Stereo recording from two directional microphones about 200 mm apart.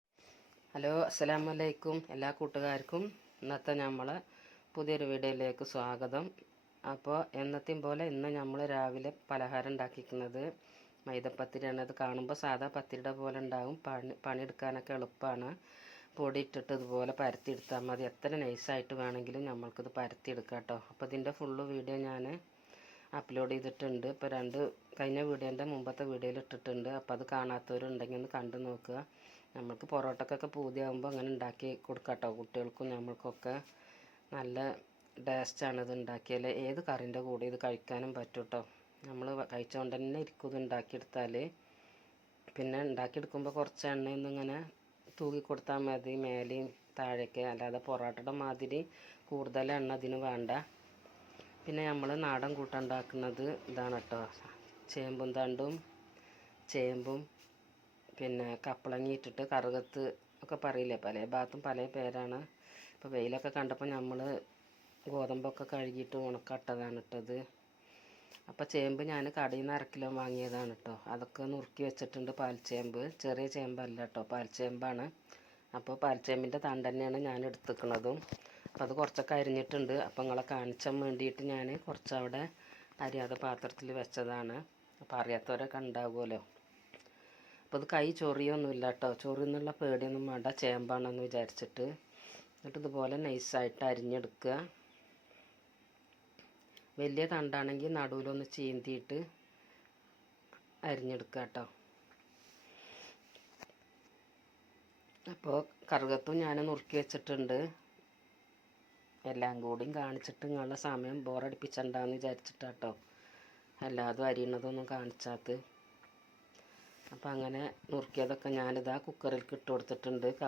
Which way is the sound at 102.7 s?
10° left (ahead or behind).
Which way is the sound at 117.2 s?
5° left (ahead or behind).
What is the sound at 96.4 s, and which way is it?
Speech, 5° left (ahead or behind).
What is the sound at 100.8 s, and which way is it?
Speech, 5° left (ahead or behind).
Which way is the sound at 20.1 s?
5° right (ahead or behind).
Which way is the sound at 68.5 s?
Centre (ahead or behind).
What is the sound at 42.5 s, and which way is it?
Speech, centre (ahead or behind).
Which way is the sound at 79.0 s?
5° right (ahead or behind).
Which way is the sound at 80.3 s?
Centre (ahead or behind).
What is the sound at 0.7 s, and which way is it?
Speech, centre (ahead or behind).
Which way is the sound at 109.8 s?
Centre (ahead or behind).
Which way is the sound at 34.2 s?
Centre (ahead or behind).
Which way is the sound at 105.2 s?
5° left (ahead or behind).